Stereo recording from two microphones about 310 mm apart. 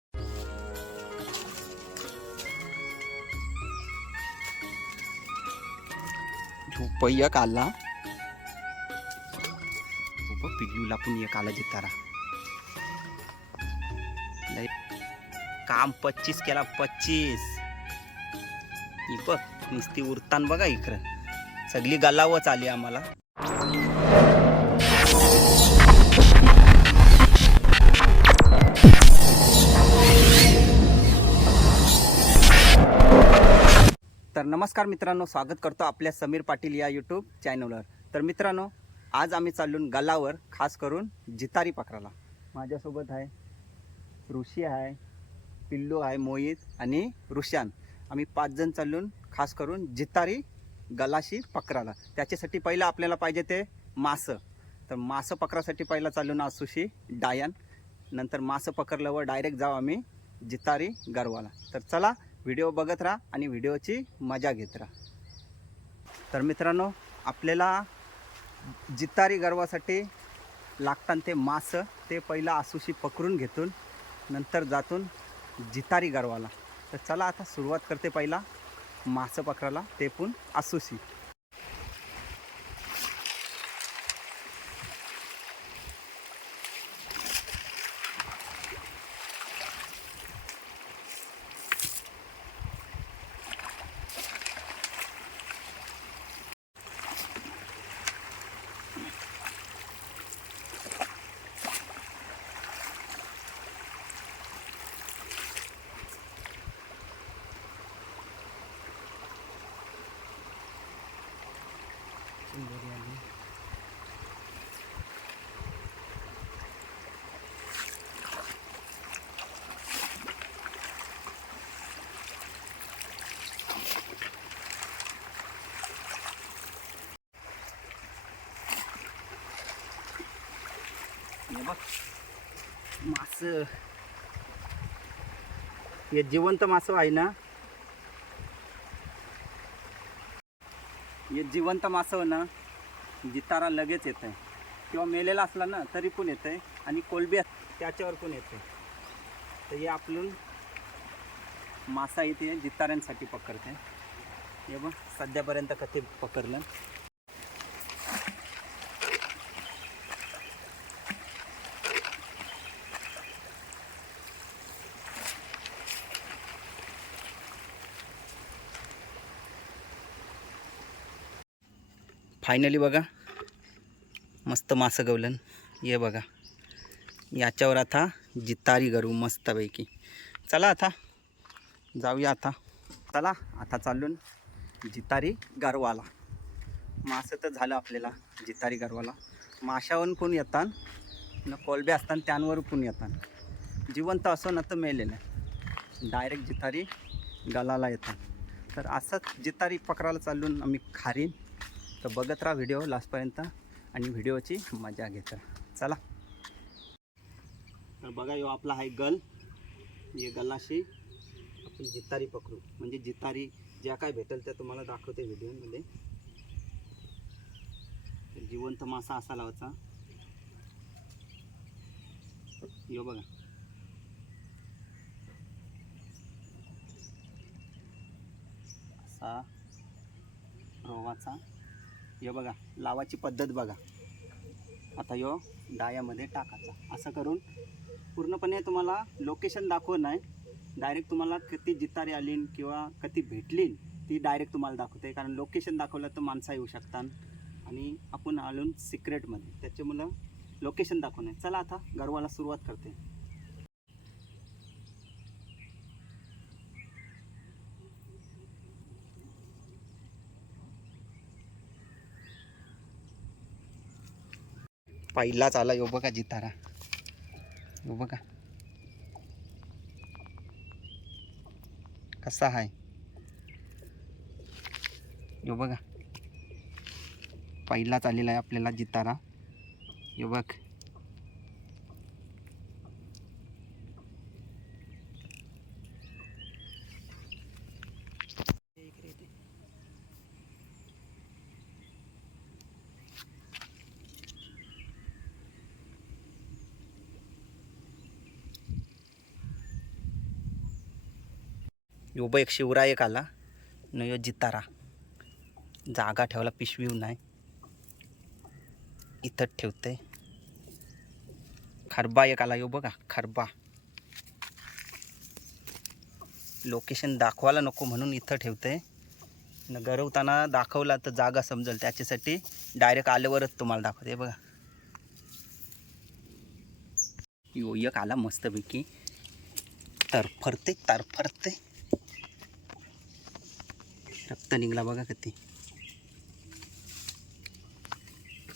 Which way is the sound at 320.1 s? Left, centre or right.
Centre.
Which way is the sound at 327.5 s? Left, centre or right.
Centre.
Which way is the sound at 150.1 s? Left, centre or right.
Centre.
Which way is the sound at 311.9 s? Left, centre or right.
Centre.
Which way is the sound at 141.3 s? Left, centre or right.
Centre.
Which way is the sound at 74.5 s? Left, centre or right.
Centre.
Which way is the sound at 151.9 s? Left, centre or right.
Centre.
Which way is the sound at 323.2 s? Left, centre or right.
Centre.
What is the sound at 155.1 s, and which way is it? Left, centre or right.
Speech, centre.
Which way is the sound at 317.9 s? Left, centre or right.
Centre.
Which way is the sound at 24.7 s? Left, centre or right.
Centre.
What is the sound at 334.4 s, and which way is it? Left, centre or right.
Speech, centre.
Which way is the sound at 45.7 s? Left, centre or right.
Centre.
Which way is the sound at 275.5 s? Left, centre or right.
Centre.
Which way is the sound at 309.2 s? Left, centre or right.
Centre.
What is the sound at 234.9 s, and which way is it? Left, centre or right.
Speech, centre.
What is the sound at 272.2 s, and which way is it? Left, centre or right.
Speech, centre.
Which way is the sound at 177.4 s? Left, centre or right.
Centre.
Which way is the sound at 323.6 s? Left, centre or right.
Centre.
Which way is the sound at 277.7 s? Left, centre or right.
Centre.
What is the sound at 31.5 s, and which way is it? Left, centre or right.
Train wheels squealing, centre.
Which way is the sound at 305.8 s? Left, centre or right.
Centre.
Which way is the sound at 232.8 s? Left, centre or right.
Centre.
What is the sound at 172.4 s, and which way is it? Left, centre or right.
Speech, centre.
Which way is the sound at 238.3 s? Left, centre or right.
Centre.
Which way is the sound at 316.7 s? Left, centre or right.
Centre.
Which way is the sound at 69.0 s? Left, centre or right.
Centre.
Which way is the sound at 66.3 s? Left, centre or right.
Centre.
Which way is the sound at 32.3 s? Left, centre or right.
Centre.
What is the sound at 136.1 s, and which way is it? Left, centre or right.
Speech, centre.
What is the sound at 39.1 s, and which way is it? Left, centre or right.
A man's voice, centre.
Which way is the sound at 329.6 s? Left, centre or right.
Centre.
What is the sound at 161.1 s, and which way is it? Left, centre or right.
Boat, centre.